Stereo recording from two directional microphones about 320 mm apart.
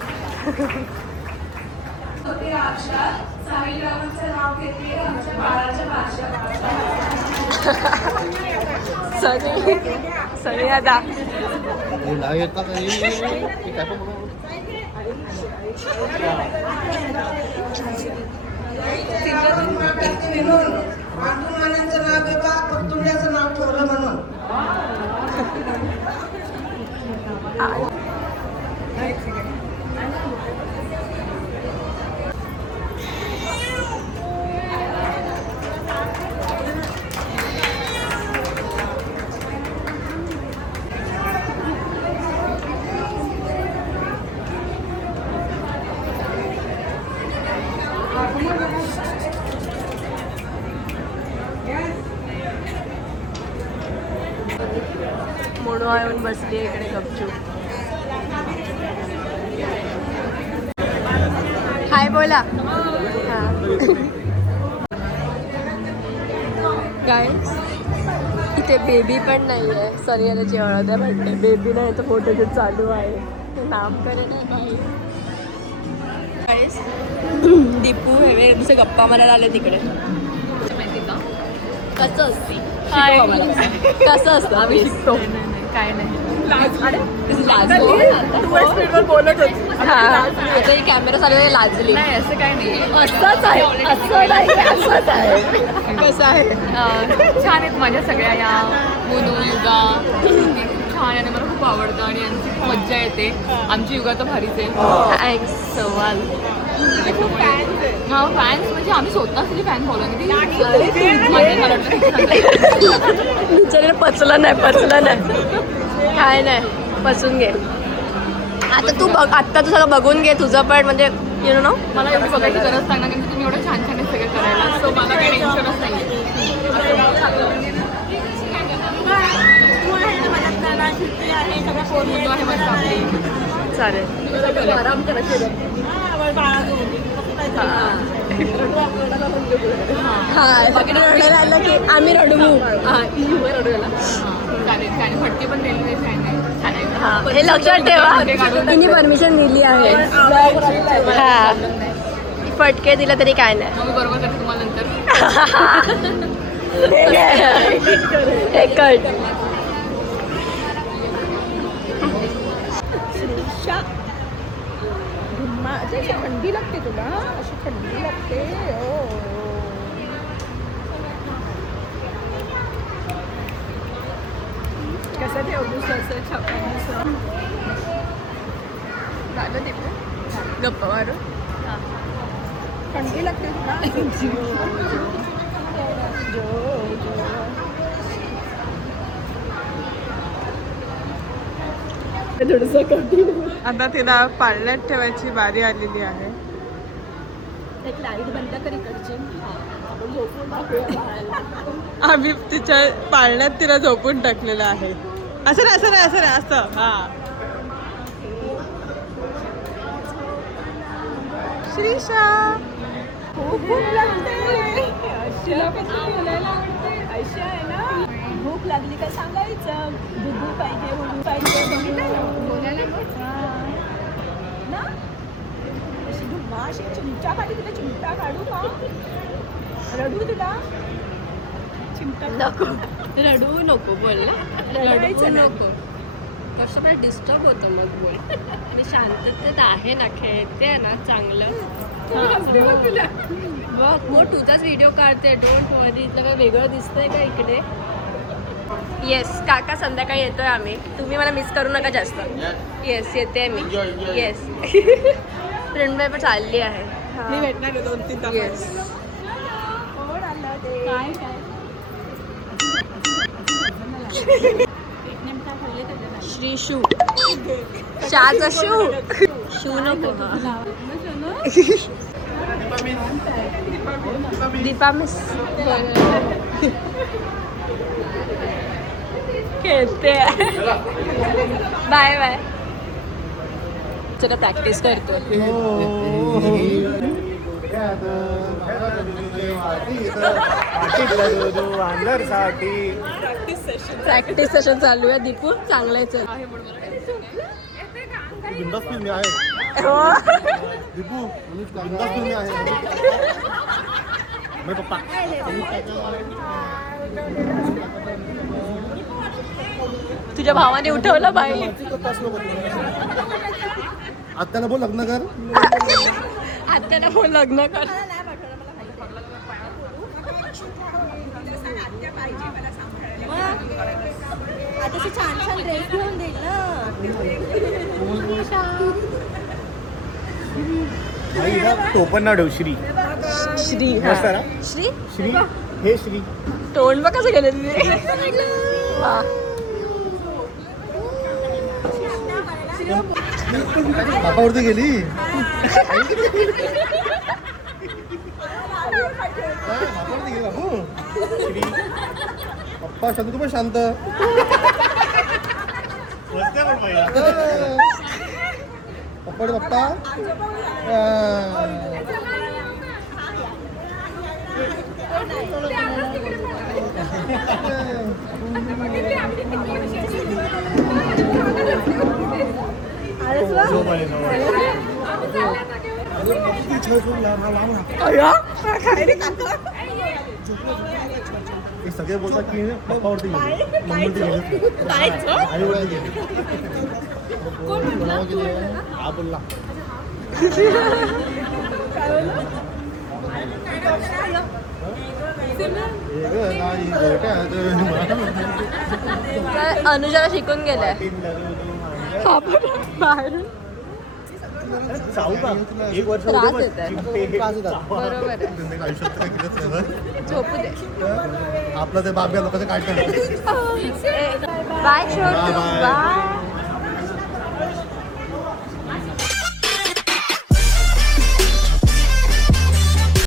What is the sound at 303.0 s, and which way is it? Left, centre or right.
Snicker, centre.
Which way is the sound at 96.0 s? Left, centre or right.
Centre.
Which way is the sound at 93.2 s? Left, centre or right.
Centre.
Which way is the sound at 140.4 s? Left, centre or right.
Centre.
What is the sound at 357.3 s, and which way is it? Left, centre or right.
Speech, centre.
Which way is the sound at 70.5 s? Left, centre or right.
Centre.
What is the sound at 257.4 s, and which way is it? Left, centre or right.
A woman's voice, right.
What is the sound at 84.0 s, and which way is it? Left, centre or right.
A woman's voice, centre.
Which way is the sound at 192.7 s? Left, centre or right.
Centre.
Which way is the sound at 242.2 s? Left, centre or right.
Left.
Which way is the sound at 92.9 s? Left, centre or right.
Right.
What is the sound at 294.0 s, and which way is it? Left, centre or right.
A woman's voice, centre.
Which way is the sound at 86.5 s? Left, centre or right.
Right.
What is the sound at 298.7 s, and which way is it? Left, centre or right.
Speech, centre.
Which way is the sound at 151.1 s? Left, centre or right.
Centre.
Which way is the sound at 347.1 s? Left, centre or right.
Centre.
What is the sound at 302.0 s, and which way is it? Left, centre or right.
Speech, centre.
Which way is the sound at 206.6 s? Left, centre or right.
Centre.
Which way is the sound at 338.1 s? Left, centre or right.
Right.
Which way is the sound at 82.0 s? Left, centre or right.
Centre.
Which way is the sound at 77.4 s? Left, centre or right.
Centre.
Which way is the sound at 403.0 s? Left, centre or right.
Centre.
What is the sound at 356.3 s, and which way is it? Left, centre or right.
Speech, left.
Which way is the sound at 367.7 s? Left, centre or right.
Centre.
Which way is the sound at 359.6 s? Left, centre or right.
Centre.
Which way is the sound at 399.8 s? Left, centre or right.
Centre.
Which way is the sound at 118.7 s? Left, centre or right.
Centre.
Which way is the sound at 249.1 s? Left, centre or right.
Centre.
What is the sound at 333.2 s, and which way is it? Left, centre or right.
A woman's voice, centre.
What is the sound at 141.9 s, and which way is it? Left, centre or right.
Speech, centre.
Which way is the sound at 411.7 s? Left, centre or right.
Centre.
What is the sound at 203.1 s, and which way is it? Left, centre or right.
A woman's voice, centre.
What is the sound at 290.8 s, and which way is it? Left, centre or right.
A woman's voice, centre.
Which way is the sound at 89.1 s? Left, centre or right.
Centre.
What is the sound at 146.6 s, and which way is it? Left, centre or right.
Speech, centre.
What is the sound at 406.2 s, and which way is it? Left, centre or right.
Speech, centre.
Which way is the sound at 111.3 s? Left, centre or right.
Centre.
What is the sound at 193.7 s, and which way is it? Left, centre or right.
A woman's voice, centre.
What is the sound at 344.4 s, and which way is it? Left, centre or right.
Speech, centre.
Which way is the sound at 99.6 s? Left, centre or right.
Centre.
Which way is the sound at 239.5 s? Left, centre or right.
Left.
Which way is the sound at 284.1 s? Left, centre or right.
Centre.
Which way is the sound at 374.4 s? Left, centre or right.
Centre.